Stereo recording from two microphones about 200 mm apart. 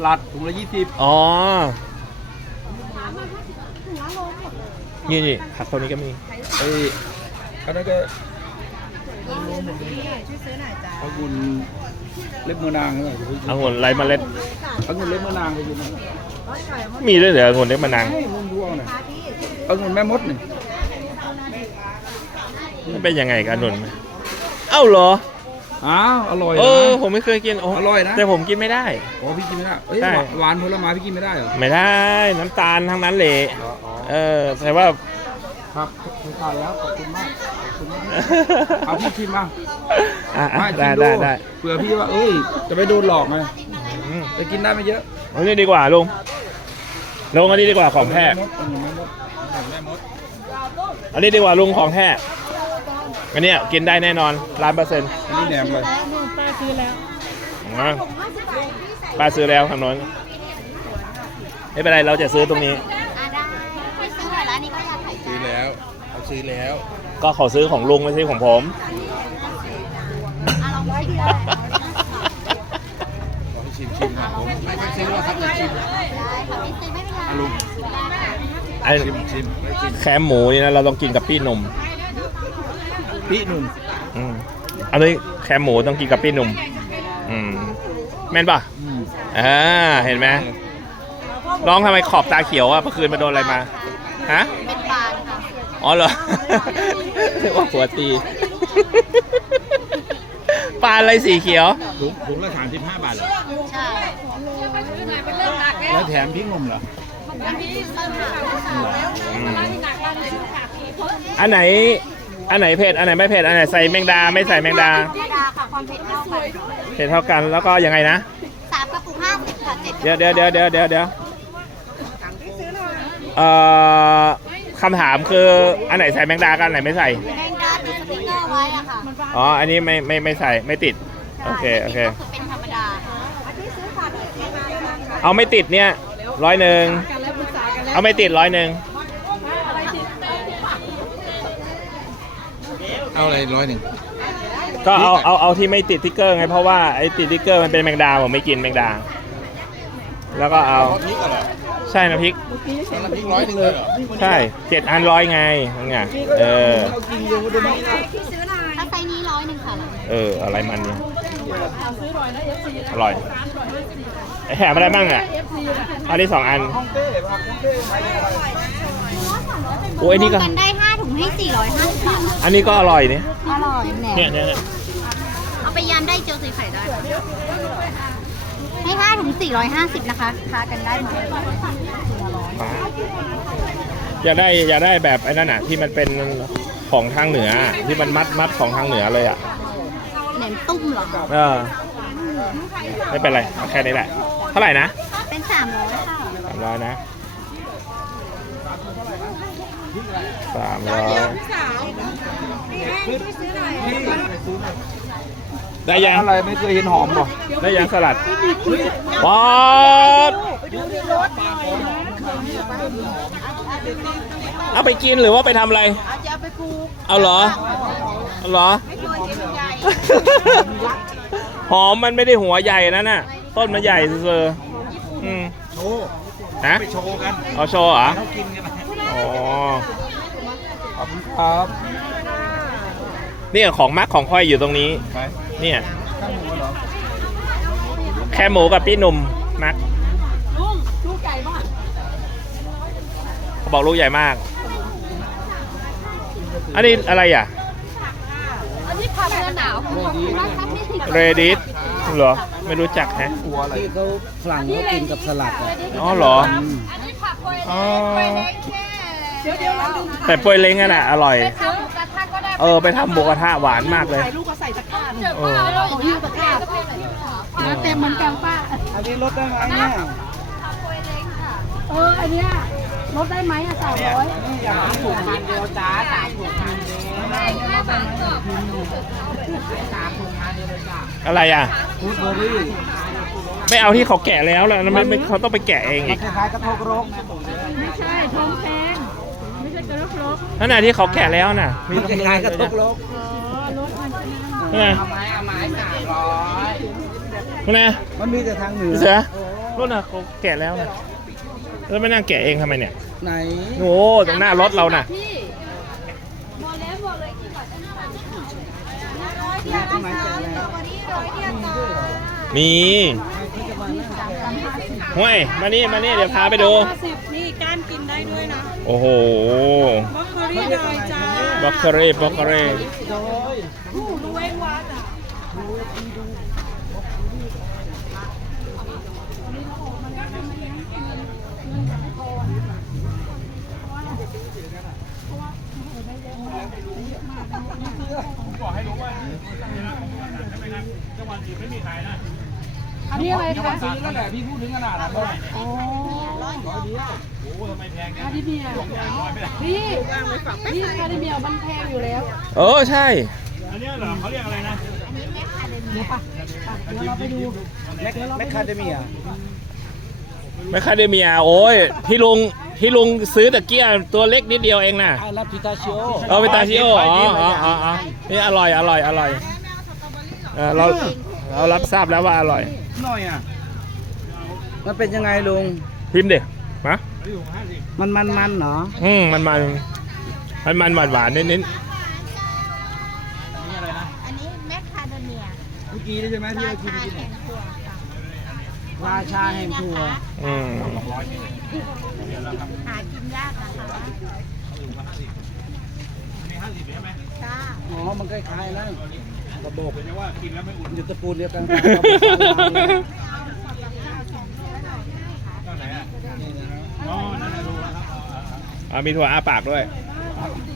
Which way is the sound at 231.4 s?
15° left (ahead or behind).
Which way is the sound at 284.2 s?
35° left (ahead or behind).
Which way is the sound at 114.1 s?
5° left (ahead or behind).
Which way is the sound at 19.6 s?
10° left (ahead or behind).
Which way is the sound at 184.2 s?
25° right (ahead or behind).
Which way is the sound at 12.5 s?
50° left (ahead or behind).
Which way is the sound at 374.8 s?
50° left (ahead or behind).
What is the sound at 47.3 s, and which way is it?
Speech, 25° right (ahead or behind).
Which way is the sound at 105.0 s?
45° right (ahead or behind).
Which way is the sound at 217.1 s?
25° left (ahead or behind).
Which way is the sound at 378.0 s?
40° left (ahead or behind).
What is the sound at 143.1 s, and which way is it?
Speech, 60° right (ahead or behind).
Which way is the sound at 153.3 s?
40° right (ahead or behind).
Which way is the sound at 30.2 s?
55° left (ahead or behind).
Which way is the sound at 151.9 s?
Centre (ahead or behind).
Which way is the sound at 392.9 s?
10° right (ahead or behind).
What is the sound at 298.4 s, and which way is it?
Speech, 15° right (ahead or behind).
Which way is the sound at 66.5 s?
55° right (ahead or behind).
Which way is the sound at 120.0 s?
15° left (ahead or behind).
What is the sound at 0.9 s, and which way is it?
Speech, 15° right (ahead or behind).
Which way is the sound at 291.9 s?
60° right (ahead or behind).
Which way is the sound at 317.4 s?
55° right (ahead or behind).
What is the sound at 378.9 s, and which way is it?
Speech, 25° right (ahead or behind).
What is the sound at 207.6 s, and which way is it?
Speech, 20° left (ahead or behind).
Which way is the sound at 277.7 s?
50° left (ahead or behind).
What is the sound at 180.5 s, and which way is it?
Speech, 10° left (ahead or behind).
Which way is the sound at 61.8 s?
5° left (ahead or behind).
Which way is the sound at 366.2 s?
20° right (ahead or behind).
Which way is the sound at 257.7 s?
10° left (ahead or behind).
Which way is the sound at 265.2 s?
15° left (ahead or behind).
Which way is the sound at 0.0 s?
5° right (ahead or behind).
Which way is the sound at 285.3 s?
10° left (ahead or behind).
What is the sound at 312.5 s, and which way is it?
Speech, 30° right (ahead or behind).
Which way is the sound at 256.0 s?
5° left (ahead or behind).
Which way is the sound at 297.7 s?
30° right (ahead or behind).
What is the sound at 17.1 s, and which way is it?
Speech, 10° left (ahead or behind).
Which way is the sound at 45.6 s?
10° right (ahead or behind).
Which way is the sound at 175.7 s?
55° left (ahead or behind).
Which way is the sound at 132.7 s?
5° right (ahead or behind).